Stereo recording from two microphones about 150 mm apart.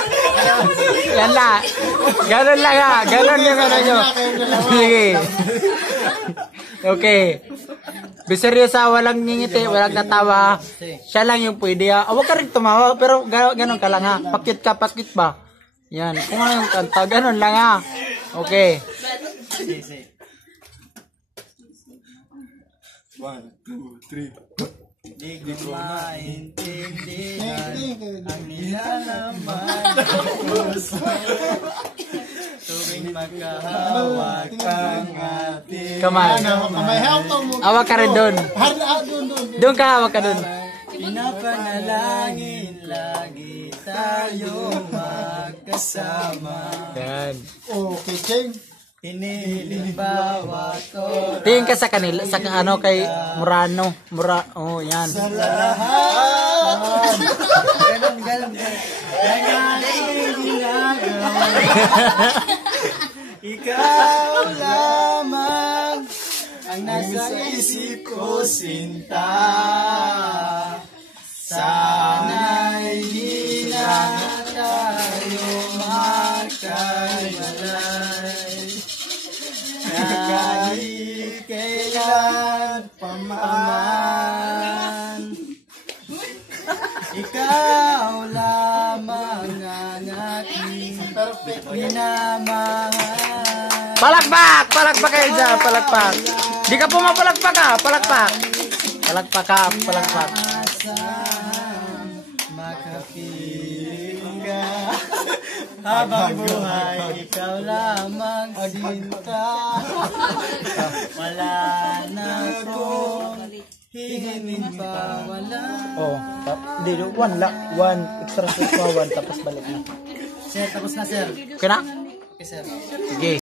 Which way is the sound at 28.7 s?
45° right (ahead or behind).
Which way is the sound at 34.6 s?
40° right (ahead or behind).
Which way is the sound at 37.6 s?
Centre (ahead or behind).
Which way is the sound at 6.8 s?
5° left (ahead or behind).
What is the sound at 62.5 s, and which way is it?
Chuckle, 60° left (ahead or behind).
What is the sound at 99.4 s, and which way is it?
Speech, 5° left (ahead or behind).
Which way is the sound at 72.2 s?
10° right (ahead or behind).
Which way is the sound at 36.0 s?
5° left (ahead or behind).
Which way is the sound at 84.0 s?
10° right (ahead or behind).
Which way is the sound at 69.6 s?
10° right (ahead or behind).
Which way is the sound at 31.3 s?
35° right (ahead or behind).